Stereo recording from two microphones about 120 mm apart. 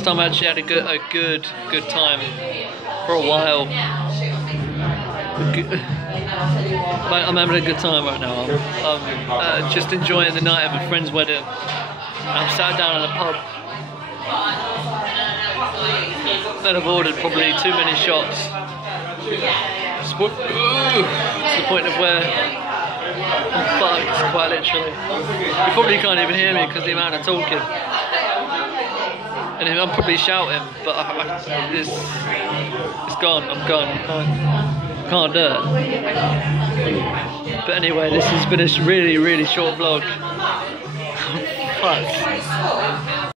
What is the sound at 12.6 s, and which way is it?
Speech, 15° left (ahead or behind).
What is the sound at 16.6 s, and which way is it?
Speech, 15° left (ahead or behind).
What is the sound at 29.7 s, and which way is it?
A man's voice, 20° left (ahead or behind).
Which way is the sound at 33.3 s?
20° left (ahead or behind).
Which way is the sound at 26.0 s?
20° left (ahead or behind).